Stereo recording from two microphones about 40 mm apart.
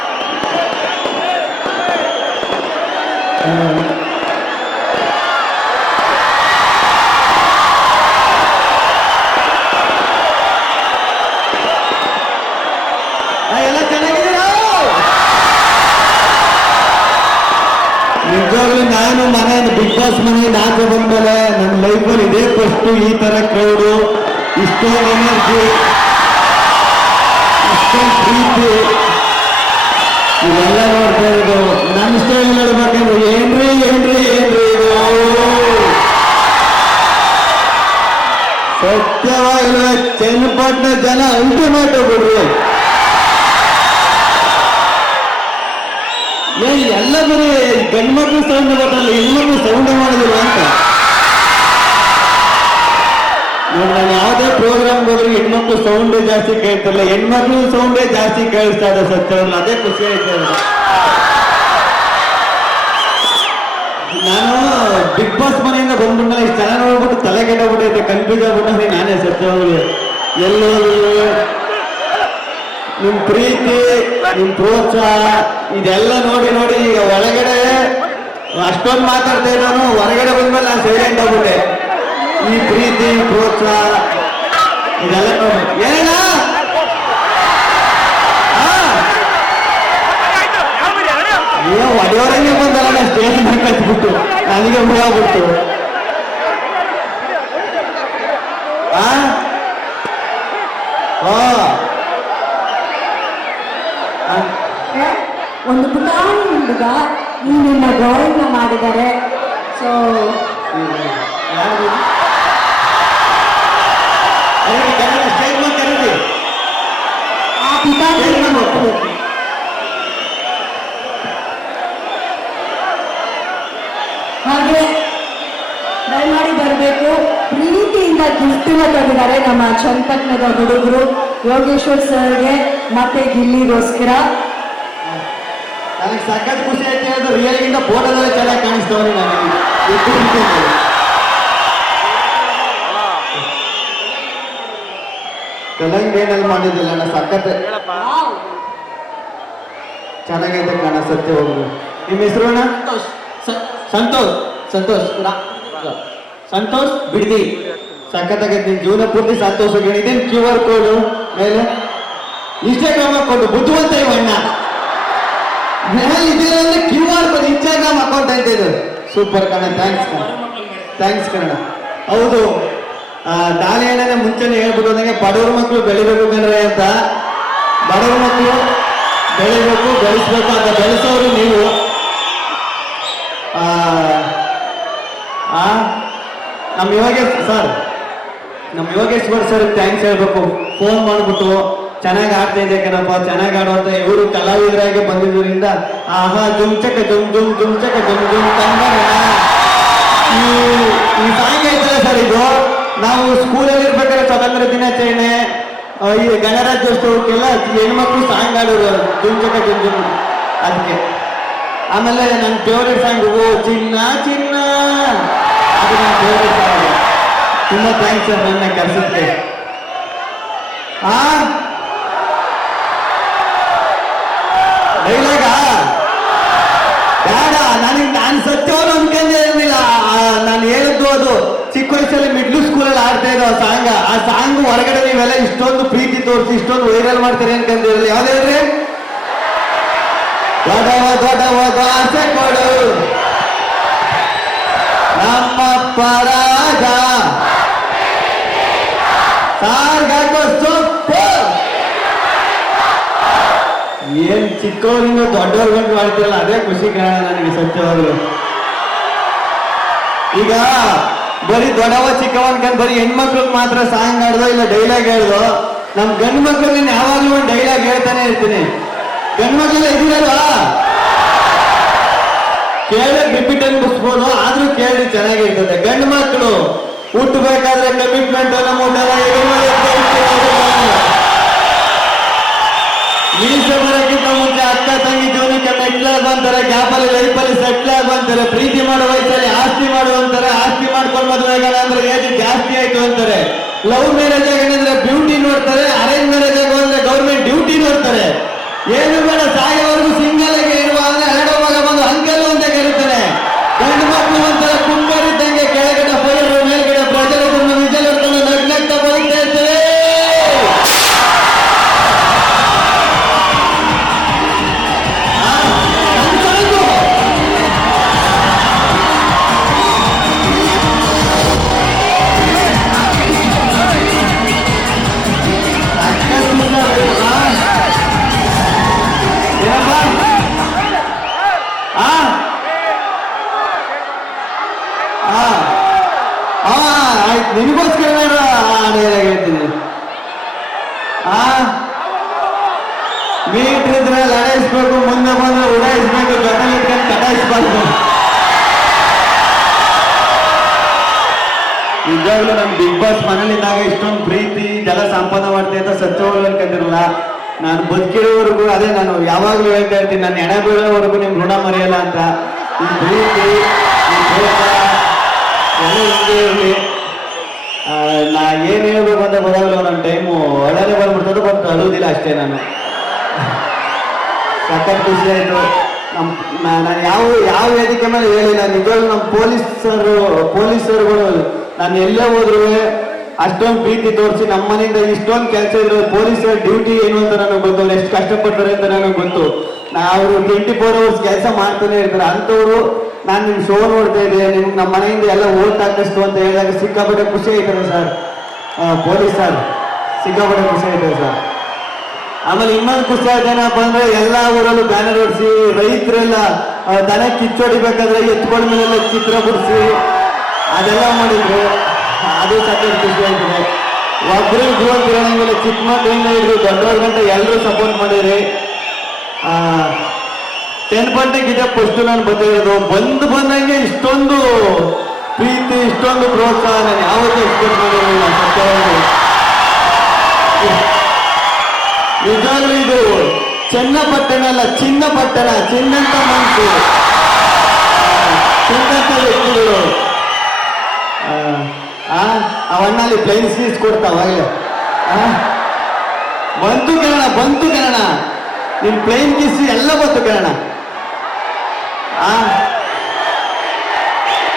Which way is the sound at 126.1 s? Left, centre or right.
Centre.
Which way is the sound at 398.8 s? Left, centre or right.
Centre.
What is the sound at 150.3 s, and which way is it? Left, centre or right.
A man's voice, left.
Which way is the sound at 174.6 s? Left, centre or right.
Centre.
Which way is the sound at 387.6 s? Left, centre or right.
Right.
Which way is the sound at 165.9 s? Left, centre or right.
Centre.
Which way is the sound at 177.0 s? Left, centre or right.
Centre.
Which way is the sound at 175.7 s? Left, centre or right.
Centre.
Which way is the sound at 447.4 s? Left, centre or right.
Left.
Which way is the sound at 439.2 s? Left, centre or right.
Centre.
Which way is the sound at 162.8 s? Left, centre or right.
Left.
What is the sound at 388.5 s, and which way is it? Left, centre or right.
A man's voice, centre.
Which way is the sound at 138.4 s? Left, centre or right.
Centre.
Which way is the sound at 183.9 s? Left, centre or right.
Centre.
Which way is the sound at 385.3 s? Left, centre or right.
Centre.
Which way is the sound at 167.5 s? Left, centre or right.
Centre.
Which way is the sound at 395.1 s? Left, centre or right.
Centre.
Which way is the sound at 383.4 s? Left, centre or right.
Centre.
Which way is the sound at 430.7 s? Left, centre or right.
Centre.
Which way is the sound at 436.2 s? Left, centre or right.
Centre.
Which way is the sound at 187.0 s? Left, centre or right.
Centre.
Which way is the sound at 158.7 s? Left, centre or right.
Centre.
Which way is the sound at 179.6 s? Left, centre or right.
Centre.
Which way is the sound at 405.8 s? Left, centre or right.
Left.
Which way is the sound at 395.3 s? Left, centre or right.
Centre.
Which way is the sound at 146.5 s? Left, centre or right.
Centre.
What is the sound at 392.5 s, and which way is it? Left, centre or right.
A man's voice, centre.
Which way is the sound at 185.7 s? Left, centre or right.
Centre.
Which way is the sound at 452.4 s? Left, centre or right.
Centre.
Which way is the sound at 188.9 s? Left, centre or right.
Left.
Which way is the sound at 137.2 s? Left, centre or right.
Left.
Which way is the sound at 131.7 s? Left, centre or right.
Left.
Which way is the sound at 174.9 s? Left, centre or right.
Centre.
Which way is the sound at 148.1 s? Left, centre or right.
Centre.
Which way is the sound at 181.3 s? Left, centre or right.
Centre.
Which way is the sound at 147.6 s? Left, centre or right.
Left.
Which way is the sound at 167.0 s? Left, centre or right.
Left.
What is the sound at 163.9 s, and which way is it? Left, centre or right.
A man's voice, left.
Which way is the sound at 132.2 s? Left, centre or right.
Centre.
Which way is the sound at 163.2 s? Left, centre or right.
Centre.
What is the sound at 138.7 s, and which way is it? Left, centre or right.
Speech, left.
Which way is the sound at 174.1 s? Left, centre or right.
Left.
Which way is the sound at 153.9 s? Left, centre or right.
Left.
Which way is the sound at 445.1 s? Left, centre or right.
Centre.